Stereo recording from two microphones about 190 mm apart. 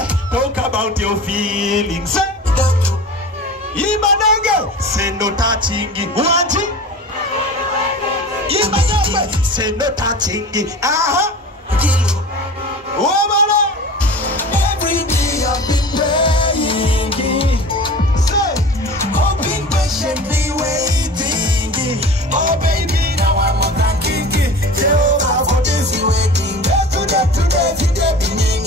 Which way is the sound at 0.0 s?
10° right (ahead or behind).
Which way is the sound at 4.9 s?
20° right (ahead or behind).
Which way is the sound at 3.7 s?
5° left (ahead or behind).